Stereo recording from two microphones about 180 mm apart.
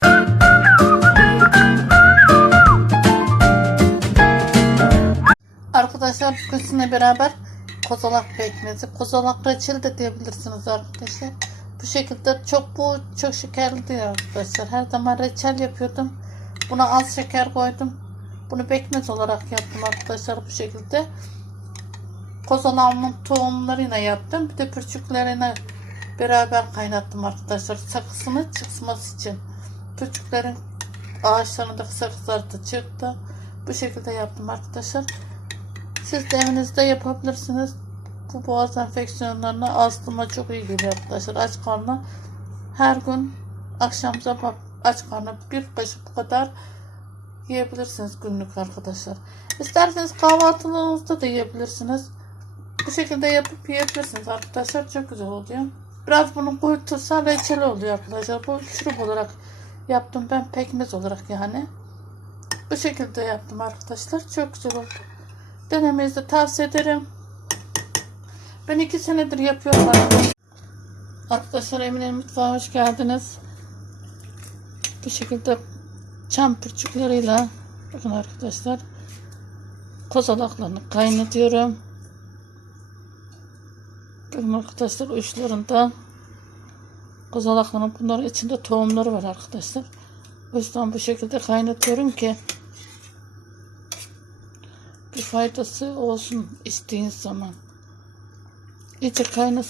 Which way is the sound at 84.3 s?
45° right (ahead or behind).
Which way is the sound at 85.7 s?
30° right (ahead or behind).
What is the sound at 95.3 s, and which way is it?
A woman's voice, 30° right (ahead or behind).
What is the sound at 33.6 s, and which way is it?
Speech, 20° right (ahead or behind).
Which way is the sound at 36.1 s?
20° right (ahead or behind).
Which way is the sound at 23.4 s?
20° right (ahead or behind).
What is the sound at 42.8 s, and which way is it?
Speech, 25° right (ahead or behind).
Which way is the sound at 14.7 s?
20° right (ahead or behind).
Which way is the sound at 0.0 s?
Centre (ahead or behind).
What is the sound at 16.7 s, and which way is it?
Speech, 20° right (ahead or behind).